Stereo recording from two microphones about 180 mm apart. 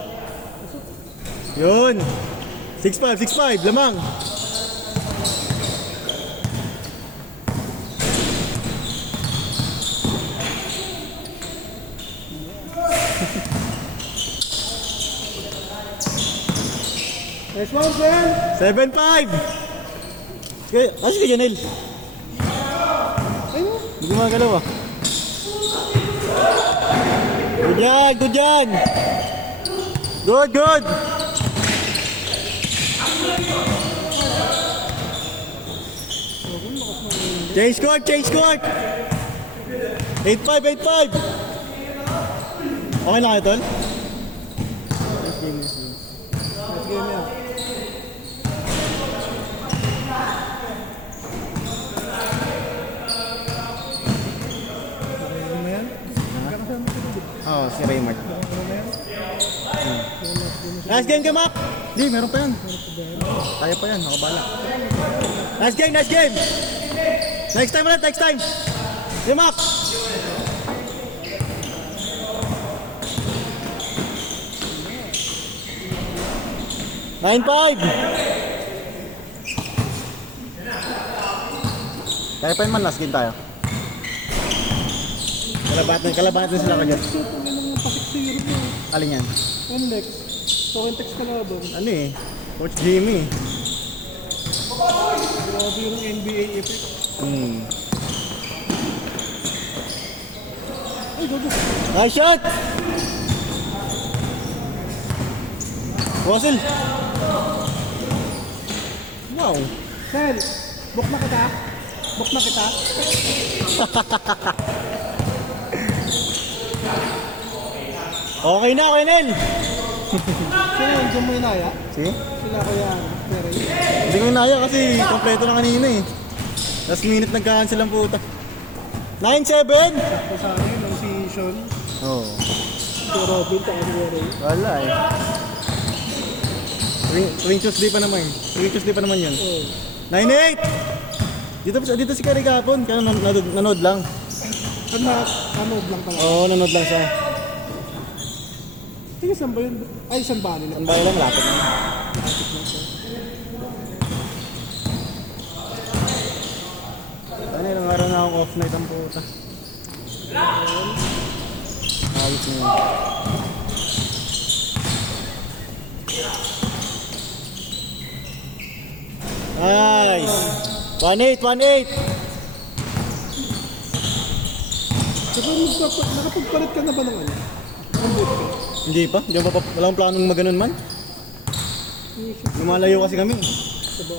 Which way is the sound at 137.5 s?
65° left (ahead or behind).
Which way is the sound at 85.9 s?
50° left (ahead or behind).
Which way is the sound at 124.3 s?
30° left (ahead or behind).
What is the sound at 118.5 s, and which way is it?
Speech, 40° right (ahead or behind).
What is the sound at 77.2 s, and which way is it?
A man's voice, 35° right (ahead or behind).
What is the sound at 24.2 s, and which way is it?
Speech, 35° right (ahead or behind).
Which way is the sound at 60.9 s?
45° left (ahead or behind).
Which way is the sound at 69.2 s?
45° left (ahead or behind).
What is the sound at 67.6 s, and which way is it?
Speech, 55° left (ahead or behind).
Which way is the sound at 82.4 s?
20° left (ahead or behind).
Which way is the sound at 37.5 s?
50° left (ahead or behind).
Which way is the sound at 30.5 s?
5° right (ahead or behind).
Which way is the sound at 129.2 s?
40° left (ahead or behind).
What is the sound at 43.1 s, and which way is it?
A man's voice, 45° left (ahead or behind).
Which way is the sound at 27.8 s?
40° right (ahead or behind).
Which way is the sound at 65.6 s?
50° left (ahead or behind).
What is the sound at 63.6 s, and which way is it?
Speech, 65° left (ahead or behind).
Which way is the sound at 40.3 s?
40° left (ahead or behind).